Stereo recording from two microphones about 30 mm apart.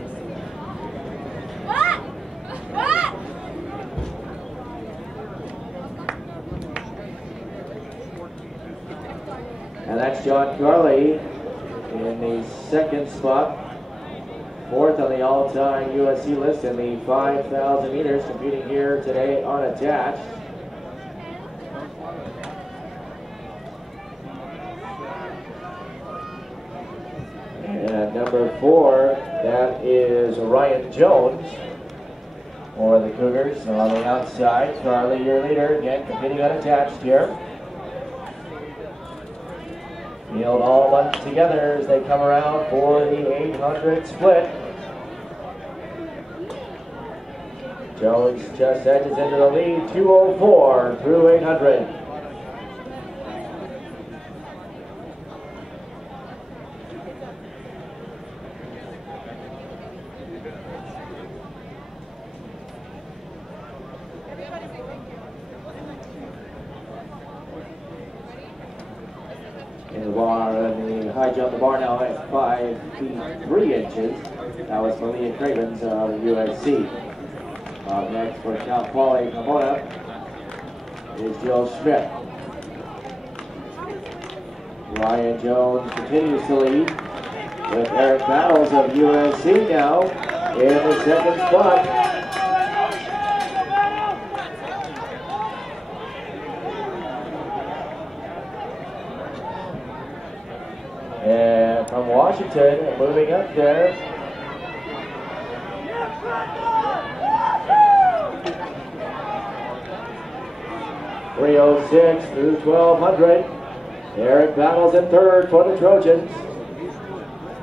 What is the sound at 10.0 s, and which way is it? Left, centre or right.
A man's voice, centre.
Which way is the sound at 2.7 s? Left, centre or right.
Right.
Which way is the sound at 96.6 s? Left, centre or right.
Centre.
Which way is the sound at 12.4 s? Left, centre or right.
Centre.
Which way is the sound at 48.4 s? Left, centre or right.
Centre.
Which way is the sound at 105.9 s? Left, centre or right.
Centre.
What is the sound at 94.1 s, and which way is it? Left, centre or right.
Run, centre.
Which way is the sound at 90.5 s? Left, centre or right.
Centre.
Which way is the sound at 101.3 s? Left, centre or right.
Centre.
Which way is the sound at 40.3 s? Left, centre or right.
Centre.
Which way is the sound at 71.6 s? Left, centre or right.
Centre.